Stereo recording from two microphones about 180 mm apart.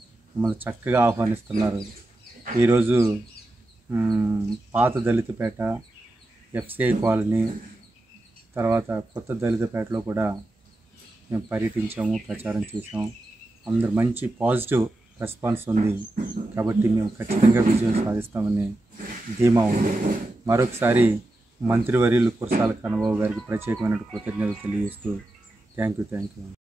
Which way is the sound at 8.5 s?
15° right (ahead or behind).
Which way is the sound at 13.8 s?
10° right (ahead or behind).